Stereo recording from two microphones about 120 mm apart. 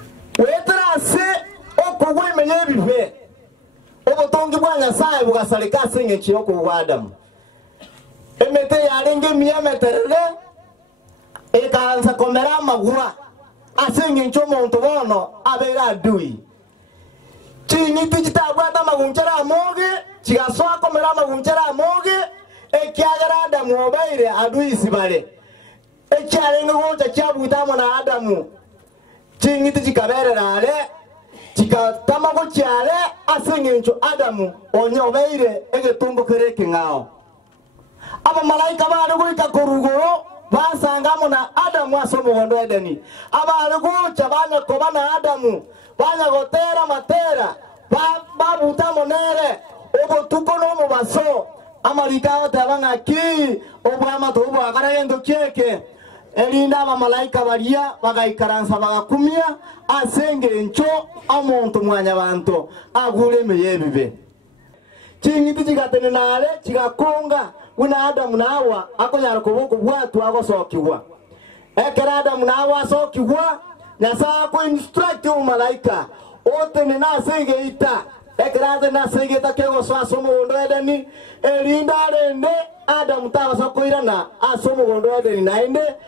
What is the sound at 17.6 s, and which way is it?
Speech, 30° right (ahead or behind).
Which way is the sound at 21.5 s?
30° right (ahead or behind).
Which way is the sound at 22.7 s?
30° right (ahead or behind).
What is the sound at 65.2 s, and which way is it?
Speech, 40° right (ahead or behind).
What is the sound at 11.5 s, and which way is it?
Speech, 30° right (ahead or behind).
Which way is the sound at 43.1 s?
30° right (ahead or behind).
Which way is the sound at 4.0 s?
30° right (ahead or behind).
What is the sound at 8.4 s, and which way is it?
Speech, 30° right (ahead or behind).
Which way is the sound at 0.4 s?
30° right (ahead or behind).